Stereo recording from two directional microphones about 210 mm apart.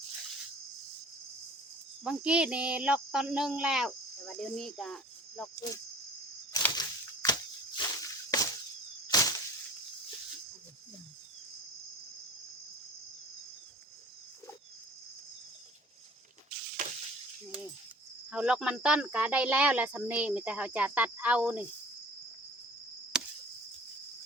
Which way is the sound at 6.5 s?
15° left (ahead or behind).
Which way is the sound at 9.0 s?
20° left (ahead or behind).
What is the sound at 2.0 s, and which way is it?
Speech, 5° right (ahead or behind).